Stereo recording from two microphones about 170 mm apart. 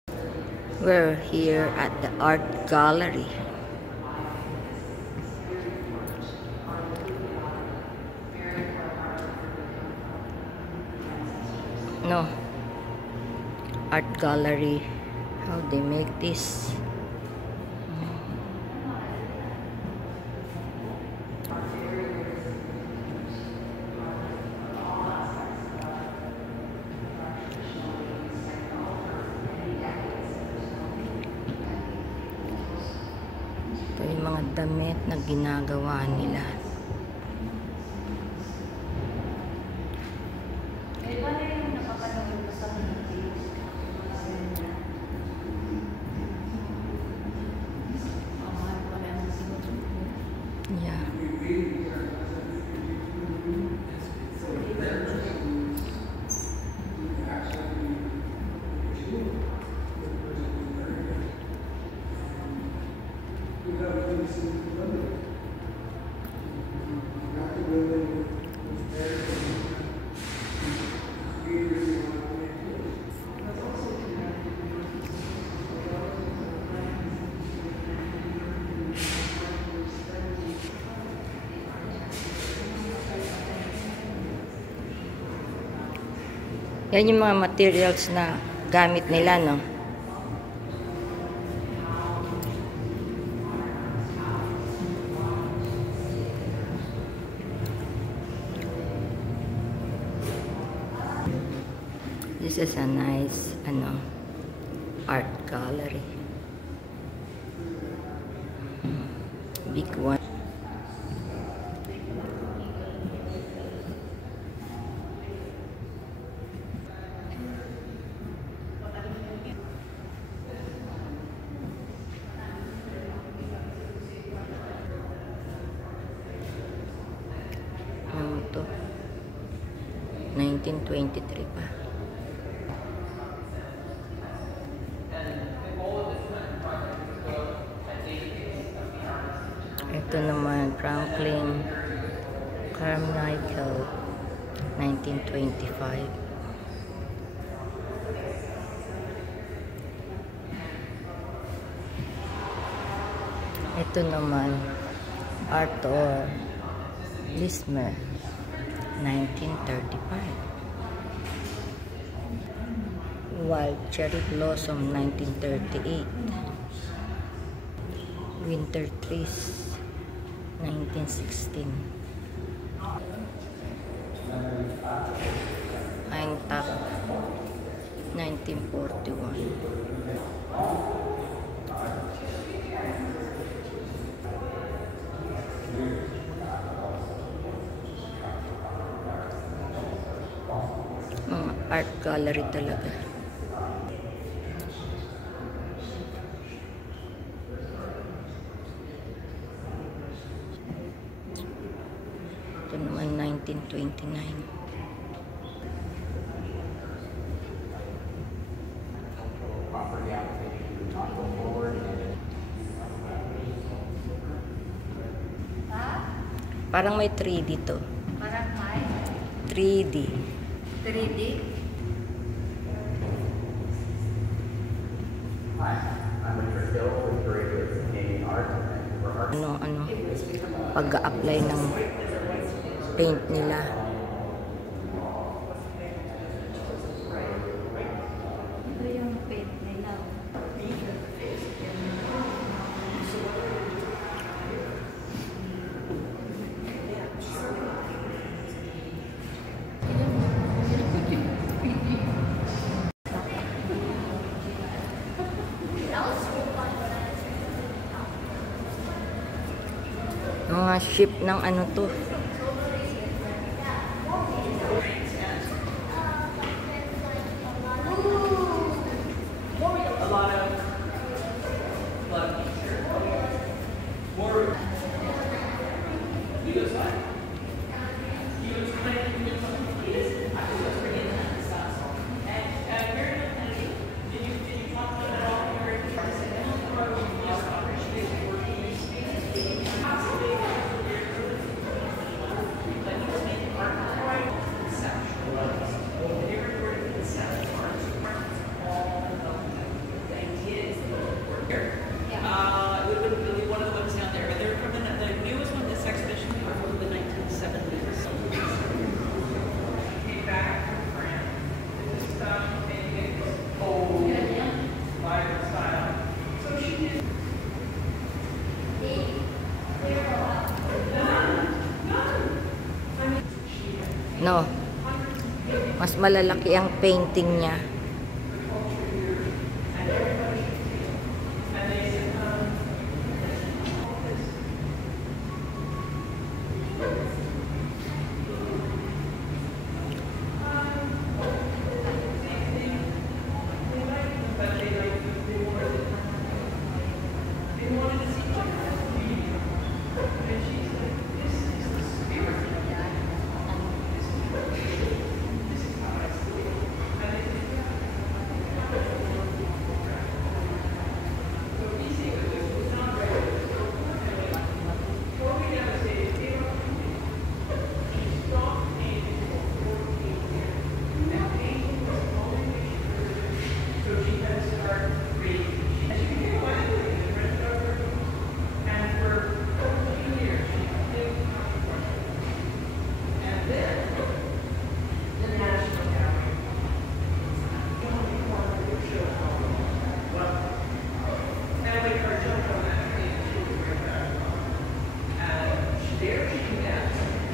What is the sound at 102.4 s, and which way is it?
A woman's voice, 10° left (ahead or behind).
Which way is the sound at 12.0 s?
Centre (ahead or behind).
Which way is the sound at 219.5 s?
Centre (ahead or behind).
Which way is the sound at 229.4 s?
10° right (ahead or behind).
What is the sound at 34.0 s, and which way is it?
Vehicle, 15° right (ahead or behind).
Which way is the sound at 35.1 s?
Centre (ahead or behind).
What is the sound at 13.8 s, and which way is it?
Speech, centre (ahead or behind).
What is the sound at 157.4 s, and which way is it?
Speech, 20° left (ahead or behind).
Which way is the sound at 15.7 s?
20° right (ahead or behind).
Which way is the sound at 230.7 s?
10° right (ahead or behind).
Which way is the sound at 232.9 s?
20° right (ahead or behind).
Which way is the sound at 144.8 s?
5° left (ahead or behind).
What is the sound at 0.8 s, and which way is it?
Speech, centre (ahead or behind).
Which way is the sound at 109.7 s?
Centre (ahead or behind).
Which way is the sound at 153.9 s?
20° left (ahead or behind).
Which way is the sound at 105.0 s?
Centre (ahead or behind).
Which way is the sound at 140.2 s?
10° left (ahead or behind).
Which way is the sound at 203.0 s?
Centre (ahead or behind).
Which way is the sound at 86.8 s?
5° right (ahead or behind).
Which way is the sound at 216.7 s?
Centre (ahead or behind).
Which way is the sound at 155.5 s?
20° left (ahead or behind).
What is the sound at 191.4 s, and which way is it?
A man's voice, 5° right (ahead or behind).